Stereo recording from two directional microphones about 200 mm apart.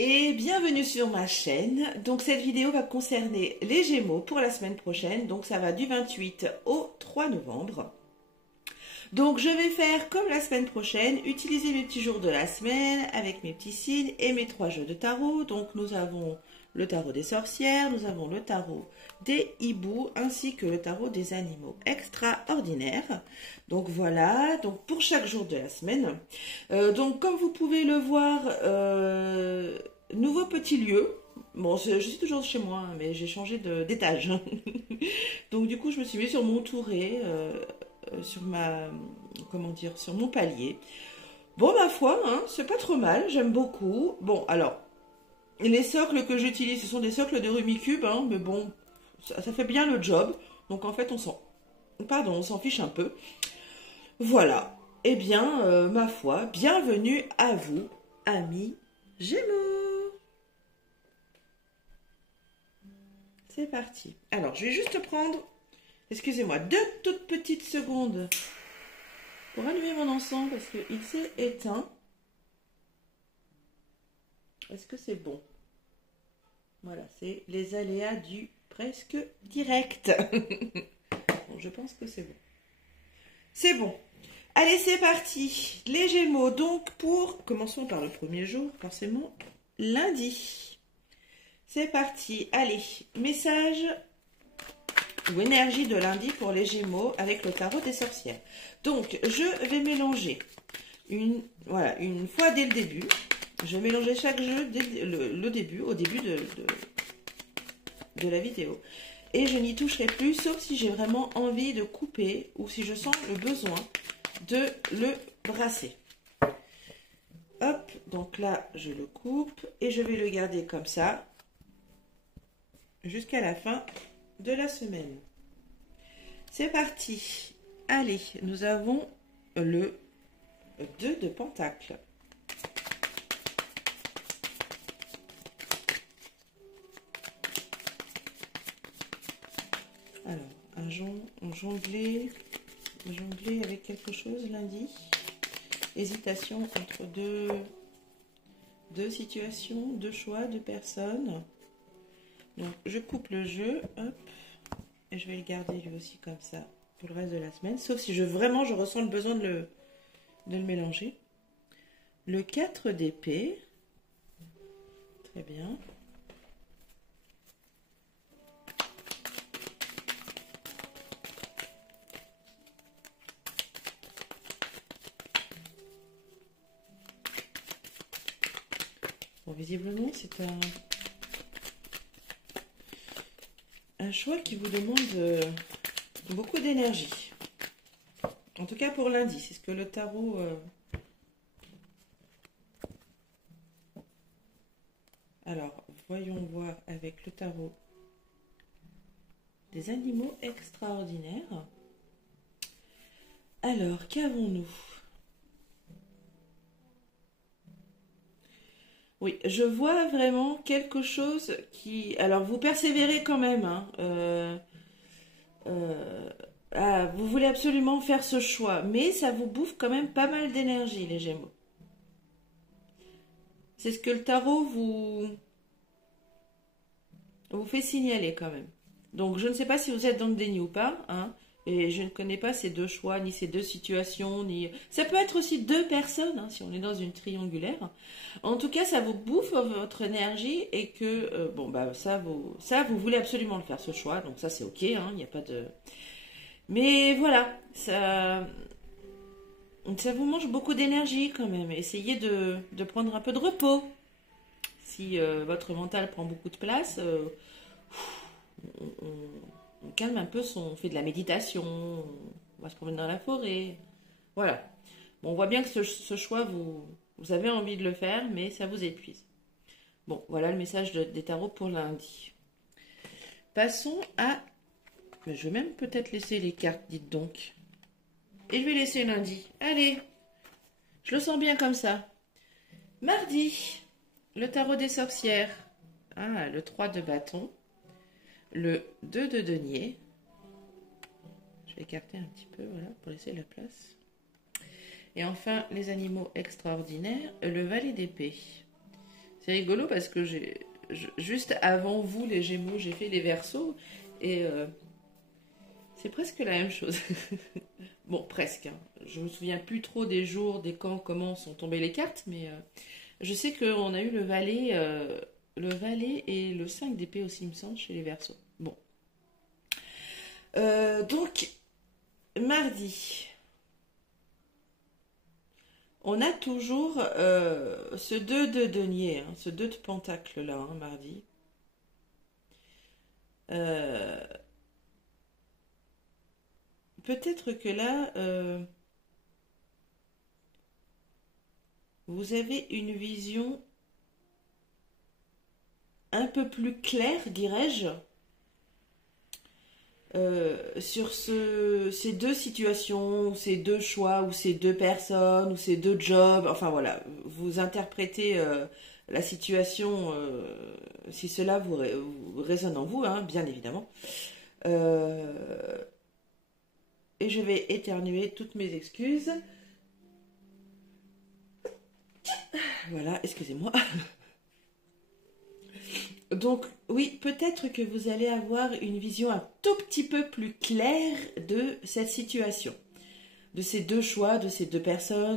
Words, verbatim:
Et bienvenue sur ma chaîne. Donc cette vidéo va concerner les Gémeaux pour la semaine prochaine. Donc ça va du vingt-huit au trois novembre. Donc je vais faire comme la semaine prochaine, utiliser mes petits jours de la semaine avec mes petits signes et mes trois jeux de tarot. Donc nous avons le tarot des sorcières, nous avons le tarot des hiboux ainsi que le tarot des animaux extraordinaires. Donc voilà, donc pour chaque jour de la semaine. Euh, donc comme vous pouvez le voir, euh, nouveau petit lieu. Bon, je suis toujours chez moi, mais j'ai changé d'étage. Donc du coup, je me suis mis sur mon touret, euh, sur ma, comment dire, sur mon palier. Bon, ma foi, hein, c'est pas trop mal, j'aime beaucoup. Bon, alors, les socles que j'utilise, ce sont des socles de Rumicube, hein, mais bon, ça, ça fait bien le job. Donc en fait, on s'en, pardon, on s'en fiche un peu. Voilà. Eh bien, euh, ma foi, bienvenue à vous, amis Gémeaux. C'est parti. Alors, je vais juste prendre, excusez-moi, deux toutes petites secondes pour allumer mon encens parce qu'il s'est éteint. Est-ce que c'est bon? Voilà, c'est les aléas du presque direct. Bon, je pense que c'est bon. C'est bon. Allez, c'est parti. Les Gémeaux, donc pour... Commençons par le premier jour, forcément, lundi. C'est parti. Allez, message ou énergie de lundi pour les Gémeaux avec le tarot des sorcières. Donc, je vais mélanger une, voilà, une fois dès le début. Je vais mélanger chaque jeu dès le, le début, au début de, de, de la vidéo. Et je n'y toucherai plus, sauf si j'ai vraiment envie de couper ou si je sens le besoin de le brasser. Hop, donc là, je le coupe et je vais le garder comme ça jusqu'à la fin de la semaine. C'est parti. Allez, nous avons le deux de Pentacle. Alors, un, jon un jongler, jongler avec quelque chose lundi. Hésitation entre deux, deux situations, deux choix, deux personnes. Donc, je coupe le jeu, hop, et je vais le garder lui aussi comme ça pour le reste de la semaine. Sauf si je vraiment je ressens le besoin de le, de le mélanger. Le quatre d'épée. Très bien. Bon, visiblement, c'est un, un choix qui vous demande euh, beaucoup d'énergie. En tout cas pour lundi, c'est ce que le tarot... Euh, Alors, voyons voir avec le tarot des animaux extraordinaires. Alors, qu'avons-nous? Oui, je vois vraiment quelque chose qui... Alors, vous persévérez quand même. Hein, euh, euh, ah, vous voulez absolument faire ce choix, mais ça vous bouffe quand même pas mal d'énergie, les Gémeaux. C'est ce que le tarot vous, vous fait signaler quand même. Donc, je ne sais pas si vous êtes dans le déni ou pas, hein, et je ne connais pas ces deux choix, ni ces deux situations, ni... Ça peut être aussi deux personnes, hein, si on est dans une triangulaire. En tout cas, ça vous bouffe votre énergie et que, euh, bon, bah, ça vous, ça, vous voulez absolument le faire, ce choix. Donc, ça, c'est OK, hein, il n'y a pas de... Mais voilà, ça... Ça vous mange beaucoup d'énergie quand même. Essayez de, de prendre un peu de repos. Si euh, votre mental prend beaucoup de place, euh, on, on, on calme un peu son... On fait de la méditation, on va se promener dans la forêt. Voilà. Bon, on voit bien que ce, ce choix, vous, vous avez envie de le faire, mais ça vous épuise. Bon, voilà le message de, des tarots pour lundi. Passons à... Je vais même peut-être laisser les cartes, dites donc. Et je vais laisser lundi. Allez, je le sens bien comme ça. Mardi, le tarot des sorcières. Ah, le trois de bâton. Le deux de denier. Je vais écarter un petit peu, voilà, pour laisser la place. Et enfin, les animaux extraordinaires. Le valet d'épée. C'est rigolo parce que j'ai juste avant vous, les Gémeaux, j'ai fait les Verseaux. Et... Euh, c'est presque la même chose. Bon, presque. Hein. Je me souviens plus trop des jours, des quand, comment sont tombées les cartes, mais euh, je sais qu'on a eu le valet, euh, le valet et le cinq d'épée aussi, il me semble, chez les Verseaux. Bon. Euh, donc, mardi, on a toujours euh, ce deux de denier, hein, ce deux de pentacle là, hein, mardi. Euh... Peut-être que là, euh, vous avez une vision un peu plus claire, dirais-je, euh, sur ce, ces deux situations, ces deux choix, ou ces deux personnes, ou ces deux jobs. Enfin voilà, vous interprétez euh, la situation, euh, si cela vous, vous résonne en vous, hein, bien évidemment. Euh, Et je vais éternuer toutes mes excuses. Voilà, excusez-moi. Donc, oui, peut-être que vous allez avoir une vision un tout petit peu plus claire de cette situation. De ces deux choix, de ces deux personnes.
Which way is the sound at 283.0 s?
40° left (ahead or behind).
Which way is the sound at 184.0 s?
40° left (ahead or behind).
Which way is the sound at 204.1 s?
35° left (ahead or behind).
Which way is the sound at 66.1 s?
35° left (ahead or behind).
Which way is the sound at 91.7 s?
35° left (ahead or behind).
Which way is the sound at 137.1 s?
20° left (ahead or behind).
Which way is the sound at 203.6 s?
35° left (ahead or behind).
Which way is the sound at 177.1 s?
25° left (ahead or behind).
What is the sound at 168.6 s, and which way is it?
Shuffling cards, 25° left (ahead or behind).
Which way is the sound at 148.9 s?
35° left (ahead or behind).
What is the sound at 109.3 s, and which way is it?
Speech, 35° left (ahead or behind).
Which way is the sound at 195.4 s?
40° left (ahead or behind).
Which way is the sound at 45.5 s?
35° left (ahead or behind).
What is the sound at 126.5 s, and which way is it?
Speech, 40° left (ahead or behind).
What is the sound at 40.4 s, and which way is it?
Speech, 40° left (ahead or behind).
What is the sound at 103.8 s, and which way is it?
Speech, 35° left (ahead or behind).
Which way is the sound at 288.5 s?
45° left (ahead or behind).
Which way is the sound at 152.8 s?
35° left (ahead or behind).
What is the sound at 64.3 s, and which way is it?
Speech, 50° left (ahead or behind).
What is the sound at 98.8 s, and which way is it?
Speech, 35° left (ahead or behind).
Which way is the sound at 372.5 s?
35° left (ahead or behind).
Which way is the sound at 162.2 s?
40° left (ahead or behind).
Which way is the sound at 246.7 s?
30° left (ahead or behind).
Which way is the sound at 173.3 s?
25° left (ahead or behind).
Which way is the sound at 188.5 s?
45° left (ahead or behind).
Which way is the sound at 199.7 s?
40° left (ahead or behind).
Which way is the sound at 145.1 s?
25° left (ahead or behind).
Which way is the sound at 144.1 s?
35° left (ahead or behind).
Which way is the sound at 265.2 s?
35° left (ahead or behind).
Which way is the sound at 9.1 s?
35° left (ahead or behind).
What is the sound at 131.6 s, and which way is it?
Speech, 35° left (ahead or behind).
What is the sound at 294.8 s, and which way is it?
Speech, 40° left (ahead or behind).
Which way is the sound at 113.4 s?
20° left (ahead or behind).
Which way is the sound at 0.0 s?
35° left (ahead or behind).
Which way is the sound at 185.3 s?
25° left (ahead or behind).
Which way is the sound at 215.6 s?
35° left (ahead or behind).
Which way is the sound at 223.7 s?
35° left (ahead or behind).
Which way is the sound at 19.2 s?
40° left (ahead or behind).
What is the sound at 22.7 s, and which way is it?
Speech, 40° left (ahead or behind).